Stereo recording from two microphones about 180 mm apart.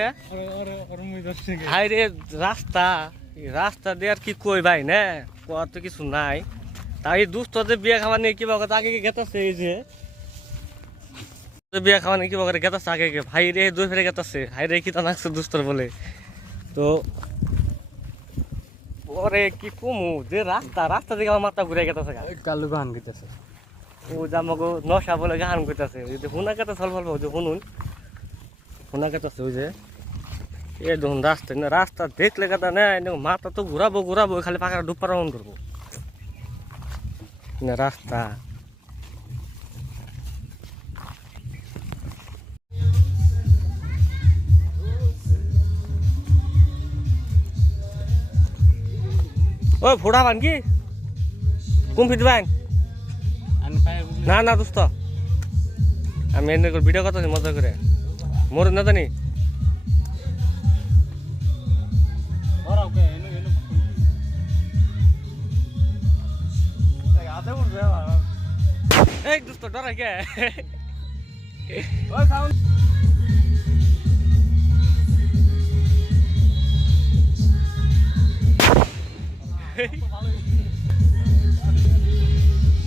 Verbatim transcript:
high রে রাস্তা রাস্তা দিয়ে আর কি কই ভাই না কত তো কিছু নাই তাই দুস্থদের বিয়ে খাওয়া নিয়ে কি বলতে আগে গেতাছে এই যে বিয়ে খাওয়া নিয়ে কি বলতে গেতাছে আগে ভাই রে দুই ফেরে গেতাছে হাই রে কি তা নাকছে দুস্তর বলে তো ওরে কি কমু যে রাস্তা রাস্তা দিকে আমার মাথা ঘুরে গেতাছে কালু গান গেতাছে ও জামাগো নশা বলে গান গেতাছে যদি হুনা কেতা সল ফল যে শুনুন হুনা কেতাছে ওই যে এ দেখুন রাস্তা না রাস্তা দেখলে কথা না মাথা তো ঘুরাবো ঘুরাবো খালি পাকা ডুব পারন করবো না রাস্তা ও ফোড়া বান কি কুমফি দিবেন না না দোস্ত আমি এনে ভিডিও কথা মজা করে মোর না জানি এই দোস্ত ডরা কে ওই সাউন্ড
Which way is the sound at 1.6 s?
Centre (ahead or behind).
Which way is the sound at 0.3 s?
85° left.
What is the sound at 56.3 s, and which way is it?
Speech, centre (ahead or behind).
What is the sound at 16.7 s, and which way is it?
Speech, 40° right (ahead or behind).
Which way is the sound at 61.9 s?
35° right (ahead or behind).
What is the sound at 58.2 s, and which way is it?
Music, 5° left (ahead or behind).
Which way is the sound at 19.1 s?
5° right (ahead or behind).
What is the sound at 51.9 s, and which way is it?
Speech, 15° left (ahead or behind).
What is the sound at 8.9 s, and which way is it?
Speech, 40° right (ahead or behind).